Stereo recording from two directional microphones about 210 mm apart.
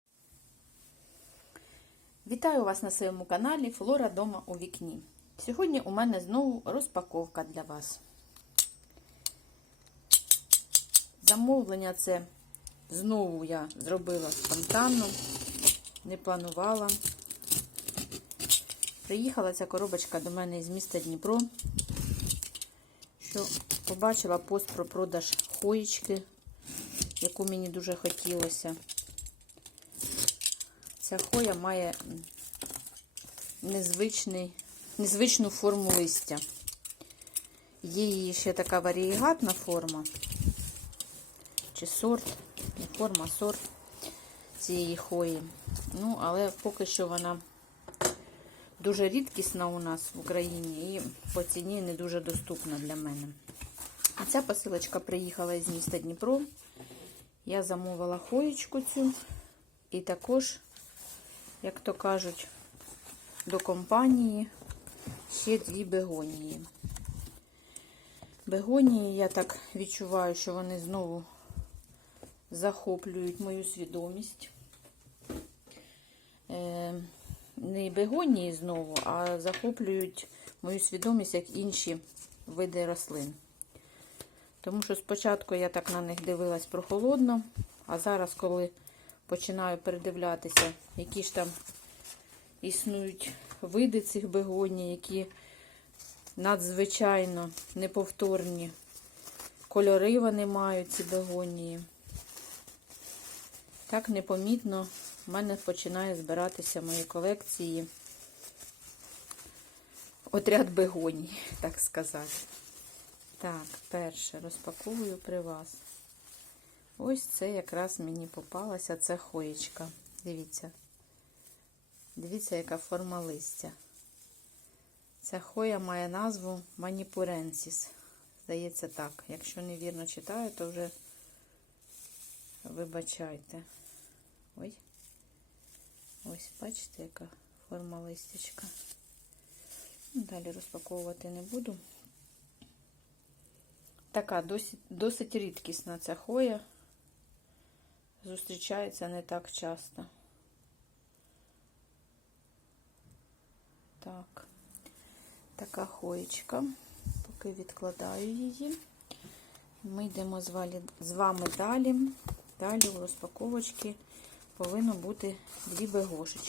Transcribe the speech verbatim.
Вітаю вас на своєму каналі Флора дома у вікні. Сьогодні у мене знову розпаковка для вас. Замовлення це знову я зробила спонтанно, не планувала. Приїхала ця коробочка до мене із міста Дніпро, що побачила пост про продаж хоєчки, яку мені дуже хотілося. Ця хоя має незвичний, незвичну форму листя. Є її ще така варієгатна форма, чи сорт, не форма, а сорт цієї хої. Ну, але поки що вона дуже рідкісна у нас в Україні і по ціні не дуже доступна для мене. А ця посилочка приїхала із міста Дніпро. Я замовила хоєчку цю і також, як то кажуть, до компанії ще дві бегонії. Бегонії, я так відчуваю, що вони знову захоплюють мою свідомість. Е, не бегонії знову, а захоплюють мою свідомість, як інші види рослин. Тому що спочатку я так на них дивилась прохолодно, а зараз, коли починаю передивлятися, які ж там існують види цих бегоній, які надзвичайно неповторні кольори вони мають, ці бегонії. Так непомітно в мене починає збиратися в моїй колекції отряд бегоній, так сказати. Так, перше розпаковую при вас. Ось це якраз мені попалася, це хоєчка. Дивіться. Дивіться, яка форма листя. Ця хоя має назву Маніпуренсіс. Здається так. Якщо невірно читаю, то вже вибачайте. Ой. Ось, бачите, яка форма листячка. Далі розпаковувати не буду. Така досить, досить рідкісна ця хоя. Зустрічається не так часто. Так. Така хоєчка. Поки відкладаю її. Ми йдемо з вами далі. Далі у розпаковочці повинно бути дві бегошечки.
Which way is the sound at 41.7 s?
25° left (ahead or behind).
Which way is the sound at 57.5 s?
20° left (ahead or behind).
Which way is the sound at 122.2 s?
15° left (ahead or behind).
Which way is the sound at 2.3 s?
20° left (ahead or behind).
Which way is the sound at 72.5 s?
20° left (ahead or behind).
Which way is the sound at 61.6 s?
15° left (ahead or behind).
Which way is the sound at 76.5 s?
25° left (ahead or behind).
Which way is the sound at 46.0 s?
25° left (ahead or behind).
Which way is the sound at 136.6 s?
15° left (ahead or behind).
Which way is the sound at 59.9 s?
15° left (ahead or behind).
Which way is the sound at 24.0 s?
25° left (ahead or behind).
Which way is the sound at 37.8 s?
20° left (ahead or behind).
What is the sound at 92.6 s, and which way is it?
Speech, 30° left (ahead or behind).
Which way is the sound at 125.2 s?
20° left (ahead or behind).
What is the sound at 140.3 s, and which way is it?
Speech, 15° left (ahead or behind).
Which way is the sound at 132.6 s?
15° left (ahead or behind).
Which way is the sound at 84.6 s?
25° left (ahead or behind).